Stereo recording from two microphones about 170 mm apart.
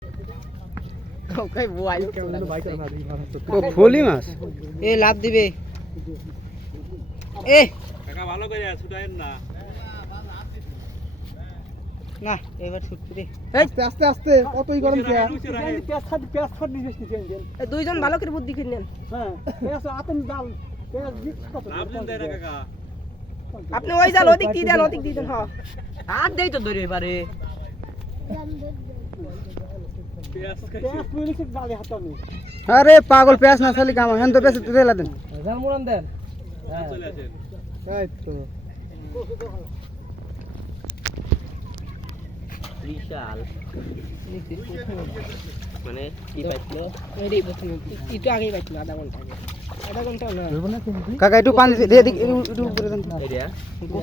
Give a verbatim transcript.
ফলি মাছ এ লাভ দিবে এ কাকা ভালো করে ছুটায়েন না না এবার ছুটতে দে আস্তে আস্তে আস্তে কতই গরম কে পেঁয়াজ খাট পেঁয়াজ খাট নিছিস নিছেন এই দুইজন ভালো করে বুদ্ধি করে নেন হ্যাঁ পেঁয়াজ আপন জাল পেঁয়াজ মিক্স কত লাভ দেন দেয় না কাকা আপনি ওই জাল ওদিক দিয়ে দেন ওদিক দিয়ে দেন হ্যাঁ হাত দেই তো ধরে এবারে পেঁয়াজ পেঁয়াজ পুলিশ জালে হাত আমি আরে পাগল পেঁয়াজ না খালি কাম হেন তো পেঁয়াজ তেলা দেন জাল মুরান দেন হ্যাঁ চলে আসেন এই তো বিশাল মানে কি পাইলো এই বছর একটু আগে পাইলো আধা ঘন্টা আগে আধা ঘন্টা না কাকা একটু পানি দিয়ে দিই একটু উপরে দেন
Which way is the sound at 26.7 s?
25° left (ahead or behind).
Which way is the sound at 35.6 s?
55° right (ahead or behind).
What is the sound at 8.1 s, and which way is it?
Speech, 90° left.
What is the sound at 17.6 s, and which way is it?
Speech, 20° left (ahead or behind).